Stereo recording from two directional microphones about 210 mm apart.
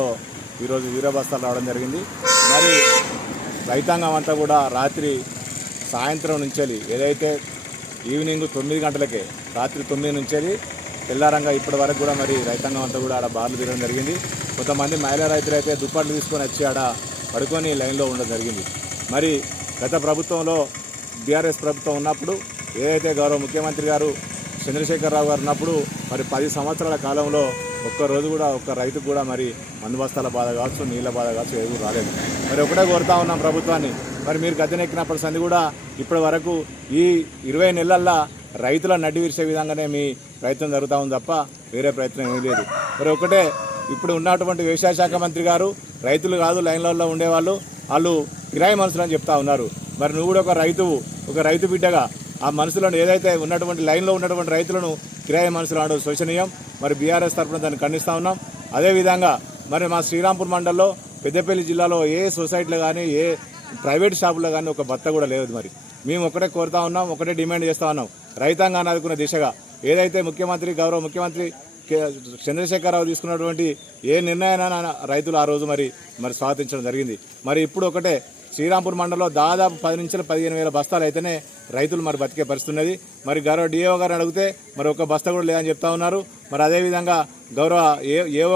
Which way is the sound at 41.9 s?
30° right (ahead or behind).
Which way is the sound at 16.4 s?
25° right (ahead or behind).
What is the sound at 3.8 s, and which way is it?
Speech, 5° right (ahead or behind).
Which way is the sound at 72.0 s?
25° right (ahead or behind).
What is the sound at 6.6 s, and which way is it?
Speech, 25° right (ahead or behind).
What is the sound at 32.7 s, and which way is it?
Speech, 5° right (ahead or behind).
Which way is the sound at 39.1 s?
25° right (ahead or behind).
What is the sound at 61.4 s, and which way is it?
Speech, 30° right (ahead or behind).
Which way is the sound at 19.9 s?
10° right (ahead or behind).